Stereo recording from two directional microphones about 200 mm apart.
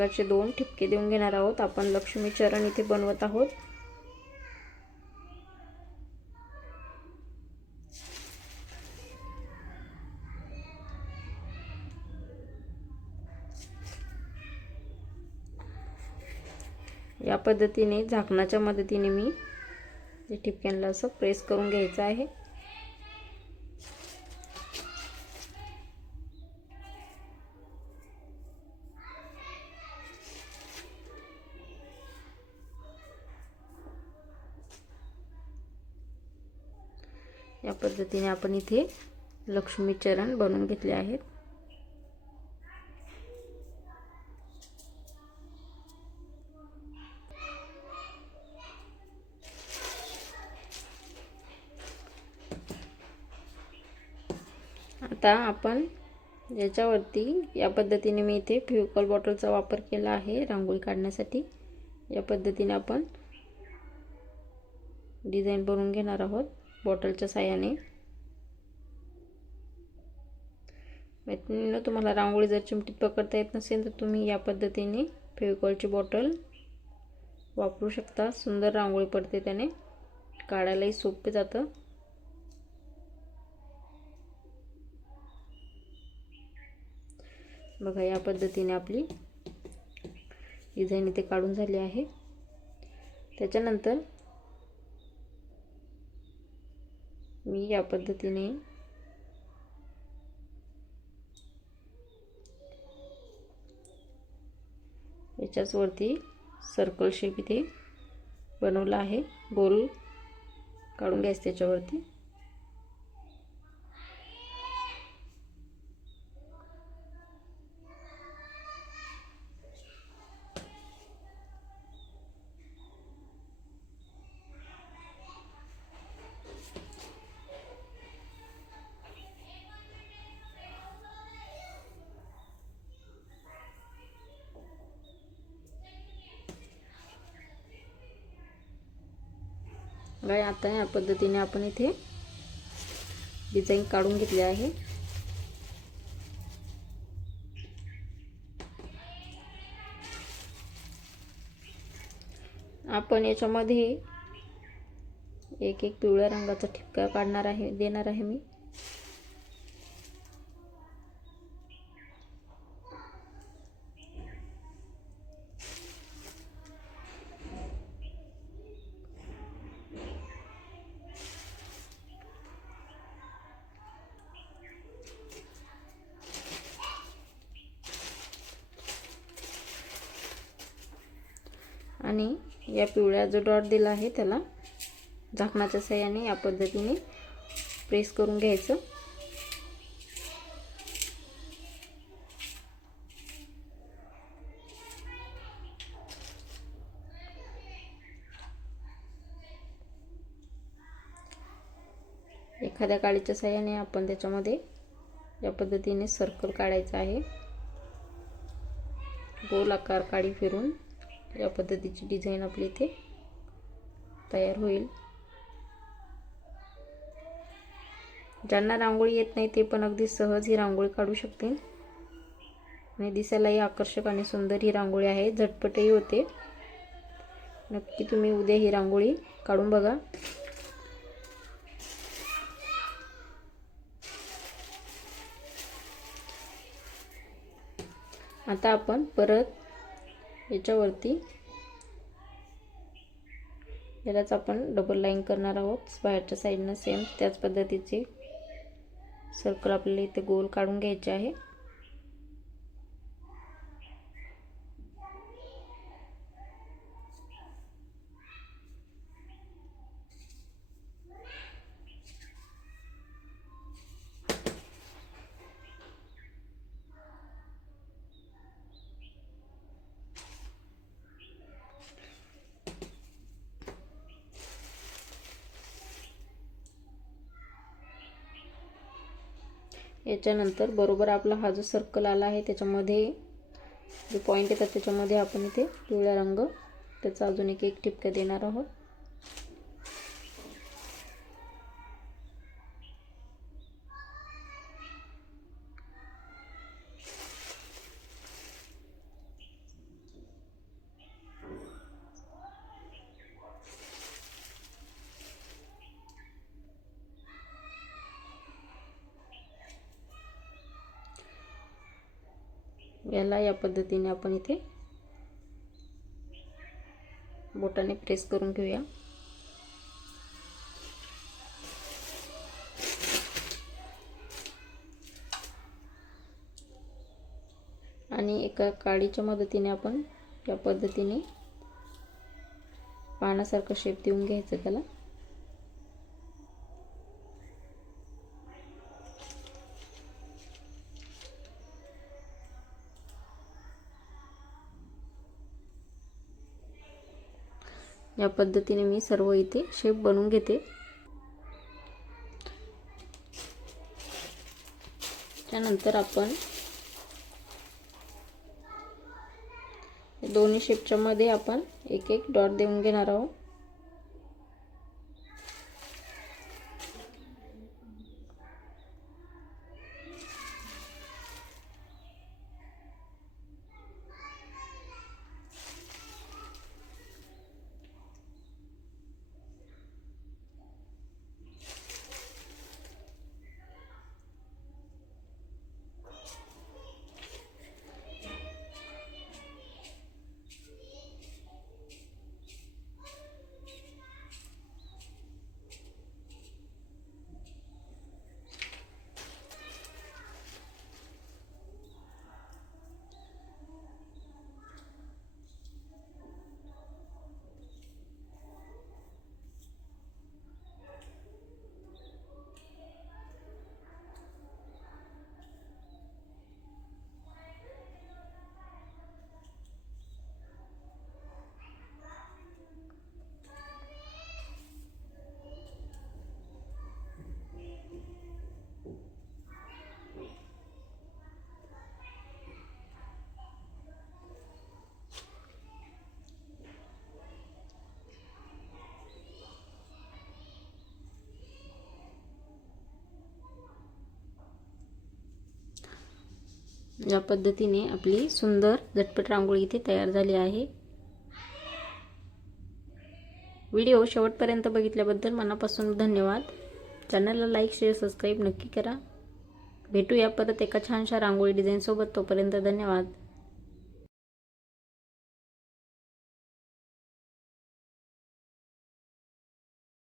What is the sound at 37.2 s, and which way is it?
Speech, 10° left (ahead or behind).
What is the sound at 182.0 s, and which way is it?
Speech, 15° left (ahead or behind).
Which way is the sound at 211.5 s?
15° left (ahead or behind).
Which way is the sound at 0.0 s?
10° left (ahead or behind).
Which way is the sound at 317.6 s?
15° left (ahead or behind).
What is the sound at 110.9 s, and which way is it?
Speech, centre (ahead or behind).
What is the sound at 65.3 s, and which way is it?
Speech, 10° left (ahead or behind).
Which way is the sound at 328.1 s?
20° left (ahead or behind).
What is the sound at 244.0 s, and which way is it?
Speech, 15° left (ahead or behind).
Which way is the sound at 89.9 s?
5° left (ahead or behind).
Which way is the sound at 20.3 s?
10° left (ahead or behind).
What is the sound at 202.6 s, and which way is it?
Speech, 15° left (ahead or behind).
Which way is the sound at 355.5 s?
25° left (ahead or behind).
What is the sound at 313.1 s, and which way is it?
Speech, 20° left (ahead or behind).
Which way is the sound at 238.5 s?
15° left (ahead or behind).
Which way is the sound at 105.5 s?
5° left (ahead or behind).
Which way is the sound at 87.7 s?
5° left (ahead or behind).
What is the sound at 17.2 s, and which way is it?
Speech, 10° left (ahead or behind).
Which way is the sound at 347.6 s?
15° left (ahead or behind).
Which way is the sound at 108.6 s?
Centre (ahead or behind).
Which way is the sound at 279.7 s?
15° left (ahead or behind).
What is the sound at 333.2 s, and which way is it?
Speech, 15° left (ahead or behind).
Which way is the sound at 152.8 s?
10° left (ahead or behind).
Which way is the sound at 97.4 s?
10° left (ahead or behind).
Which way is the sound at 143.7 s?
15° left (ahead or behind).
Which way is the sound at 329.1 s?
20° left (ahead or behind).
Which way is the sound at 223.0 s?
10° left (ahead or behind).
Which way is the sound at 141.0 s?
15° left (ahead or behind).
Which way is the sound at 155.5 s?
10° left (ahead or behind).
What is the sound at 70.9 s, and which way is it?
Speech, 5° left (ahead or behind).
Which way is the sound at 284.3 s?
15° left (ahead or behind).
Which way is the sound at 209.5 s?
15° left (ahead or behind).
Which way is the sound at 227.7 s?
10° left (ahead or behind).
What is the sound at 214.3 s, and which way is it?
Speech, 15° left (ahead or behind).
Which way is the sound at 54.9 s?
10° left (ahead or behind).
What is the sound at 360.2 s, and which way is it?
Speech, 20° left (ahead or behind).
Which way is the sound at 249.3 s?
5° left (ahead or behind).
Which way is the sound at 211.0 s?
15° left (ahead or behind).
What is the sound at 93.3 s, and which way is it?
Speech, 10° left (ahead or behind).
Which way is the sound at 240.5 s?
15° left (ahead or behind).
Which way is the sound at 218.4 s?
15° left (ahead or behind).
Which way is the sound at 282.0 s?
15° left (ahead or behind).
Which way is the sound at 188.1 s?
10° left (ahead or behind).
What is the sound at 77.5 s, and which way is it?
Speech, 5° left (ahead or behind).